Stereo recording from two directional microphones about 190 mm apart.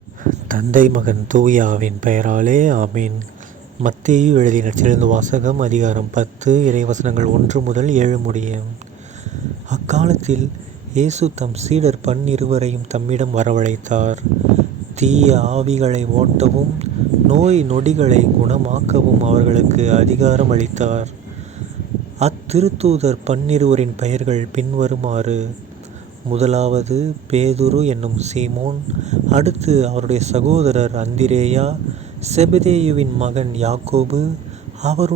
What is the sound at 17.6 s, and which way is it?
Speech, 35° right (ahead or behind).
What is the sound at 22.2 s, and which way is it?
Speech, 35° right (ahead or behind).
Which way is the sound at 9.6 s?
40° right (ahead or behind).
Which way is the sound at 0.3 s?
45° right (ahead or behind).